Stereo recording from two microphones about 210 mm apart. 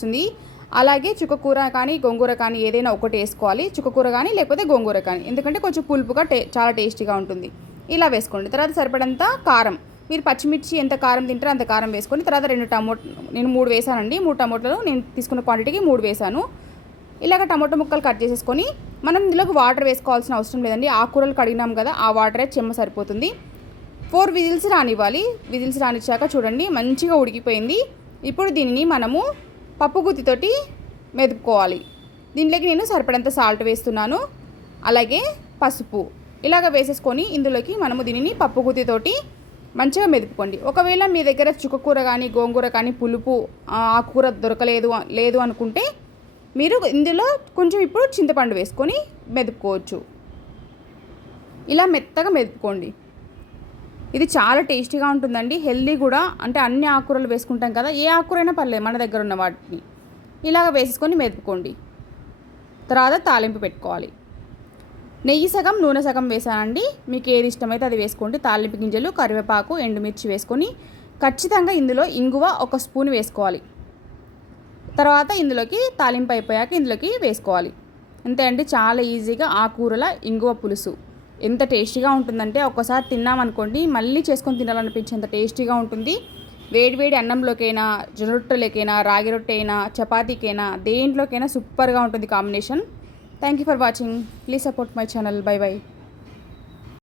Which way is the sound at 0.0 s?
15° left (ahead or behind).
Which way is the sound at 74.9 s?
20° left (ahead or behind).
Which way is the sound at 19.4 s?
20° left (ahead or behind).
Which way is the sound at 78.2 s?
15° left (ahead or behind).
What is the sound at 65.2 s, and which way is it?
A woman's voice, 20° left (ahead or behind).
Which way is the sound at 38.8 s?
15° left (ahead or behind).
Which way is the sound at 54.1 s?
15° left (ahead or behind).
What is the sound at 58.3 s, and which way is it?
A woman's voice, 15° left (ahead or behind).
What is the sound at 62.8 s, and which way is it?
A woman's voice, 20° left (ahead or behind).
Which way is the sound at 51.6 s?
15° left (ahead or behind).